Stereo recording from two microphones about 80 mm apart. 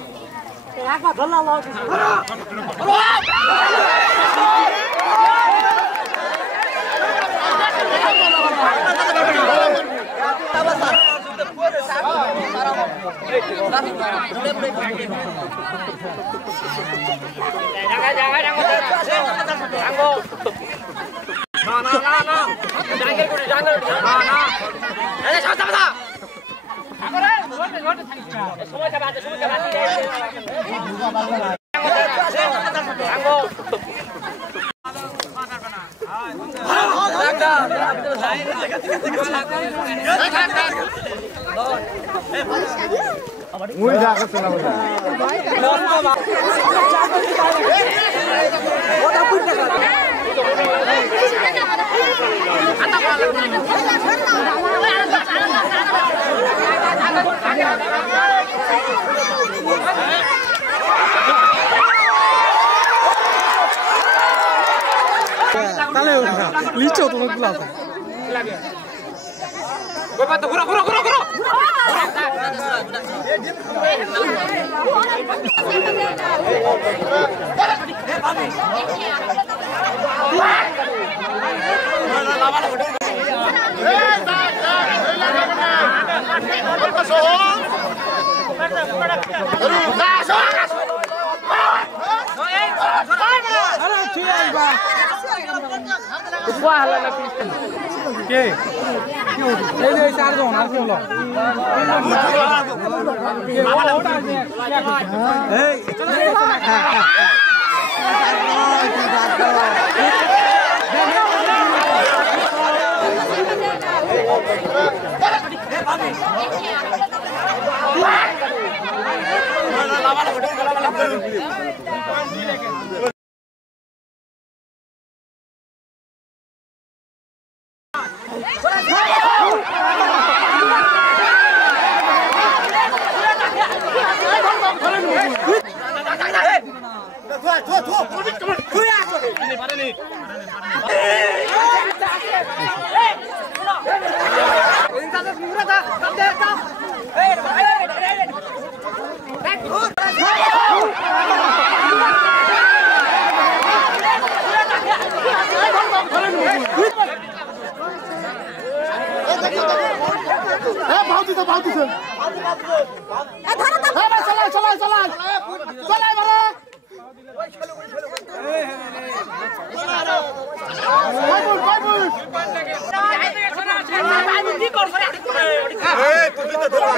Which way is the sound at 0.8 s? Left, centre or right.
Right.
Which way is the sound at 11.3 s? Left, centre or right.
Centre.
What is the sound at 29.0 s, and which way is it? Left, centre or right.
Speech, left.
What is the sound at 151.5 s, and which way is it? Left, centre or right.
Chatter, centre.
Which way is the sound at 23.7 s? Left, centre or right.
Centre.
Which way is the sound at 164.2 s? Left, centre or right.
Right.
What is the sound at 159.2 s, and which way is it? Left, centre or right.
Chatter, right.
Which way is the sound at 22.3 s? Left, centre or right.
Right.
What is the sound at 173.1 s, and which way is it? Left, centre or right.
Chatter, centre.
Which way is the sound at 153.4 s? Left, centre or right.
Right.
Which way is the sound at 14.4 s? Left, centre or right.
Centre.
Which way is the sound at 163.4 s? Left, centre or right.
Left.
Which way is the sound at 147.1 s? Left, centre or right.
Right.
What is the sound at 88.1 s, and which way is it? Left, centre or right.
Run, left.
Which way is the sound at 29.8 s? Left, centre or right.
Centre.